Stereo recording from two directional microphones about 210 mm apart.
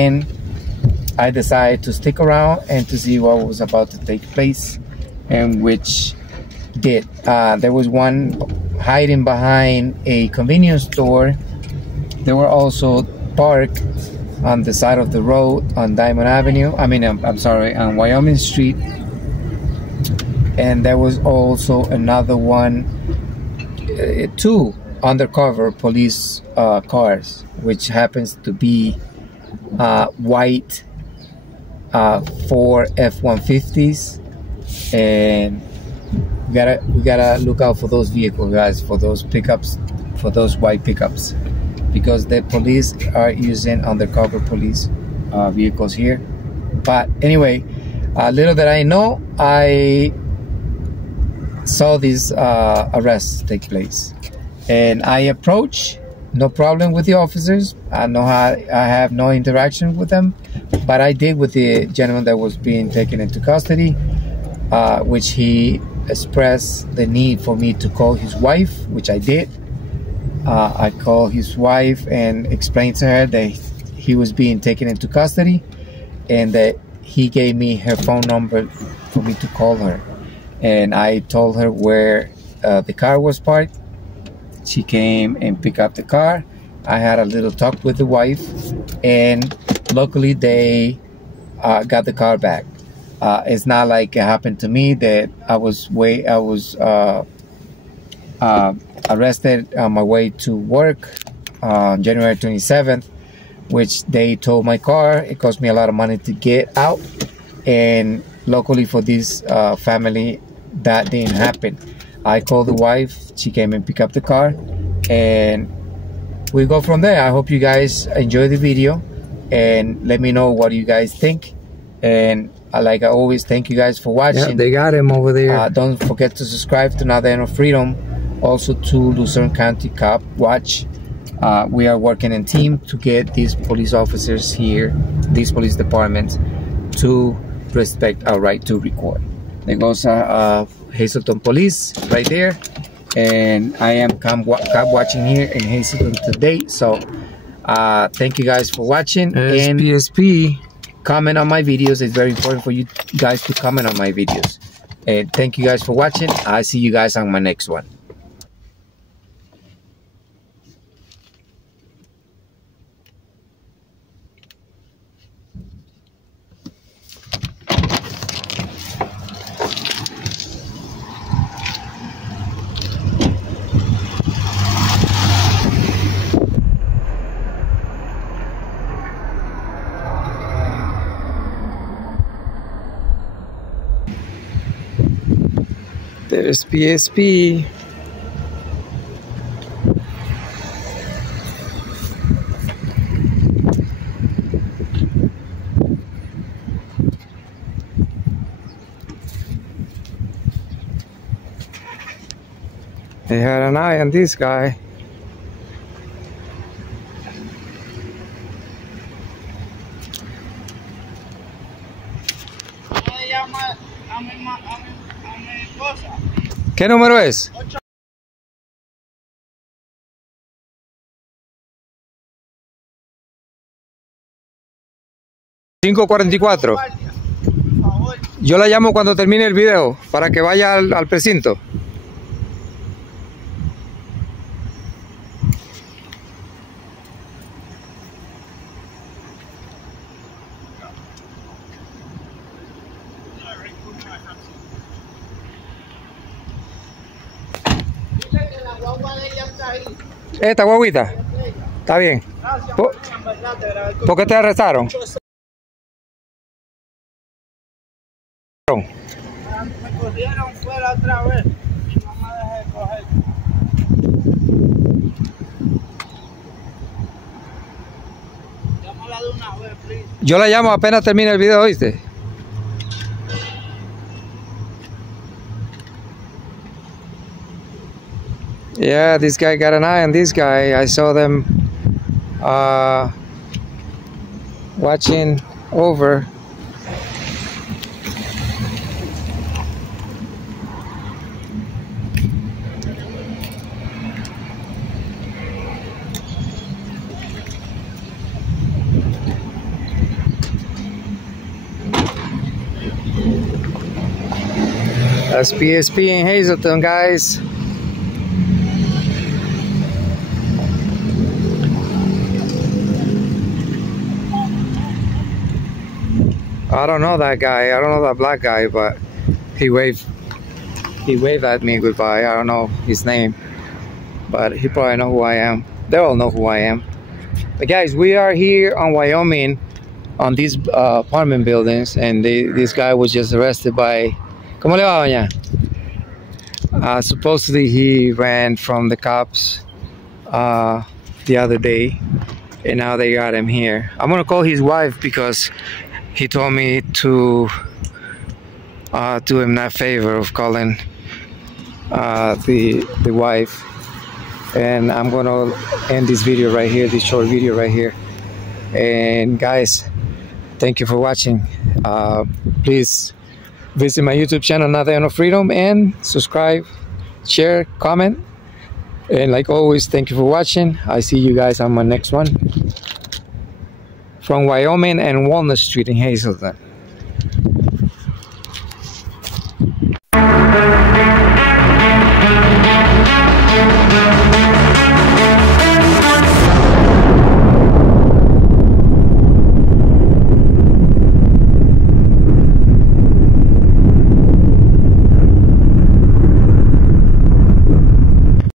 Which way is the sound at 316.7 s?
10° left (ahead or behind).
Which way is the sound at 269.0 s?
10° right (ahead or behind).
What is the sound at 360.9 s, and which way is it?
Speech, 20° left (ahead or behind).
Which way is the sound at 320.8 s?
30° left (ahead or behind).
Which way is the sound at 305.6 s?
20° left (ahead or behind).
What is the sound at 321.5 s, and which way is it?
Speech, 15° left (ahead or behind).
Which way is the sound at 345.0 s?
Centre (ahead or behind).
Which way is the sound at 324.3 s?
15° left (ahead or behind).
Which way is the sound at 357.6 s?
45° left (ahead or behind).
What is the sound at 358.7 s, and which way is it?
Speech, 10° left (ahead or behind).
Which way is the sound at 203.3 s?
10° left (ahead or behind).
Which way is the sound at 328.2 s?
10° left (ahead or behind).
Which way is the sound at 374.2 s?
Centre (ahead or behind).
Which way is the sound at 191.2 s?
50° right (ahead or behind).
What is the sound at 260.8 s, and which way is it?
Speech, 10° right (ahead or behind).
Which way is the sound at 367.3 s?
Centre (ahead or behind).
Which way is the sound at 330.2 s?
5° right (ahead or behind).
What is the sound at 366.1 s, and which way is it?
Speech, 10° left (ahead or behind).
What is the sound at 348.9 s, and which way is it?
Speech, 5° left (ahead or behind).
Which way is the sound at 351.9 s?
Centre (ahead or behind).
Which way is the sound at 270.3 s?
Centre (ahead or behind).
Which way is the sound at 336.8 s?
5° left (ahead or behind).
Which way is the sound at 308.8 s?
55° left (ahead or behind).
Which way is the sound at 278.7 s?
5° left (ahead or behind).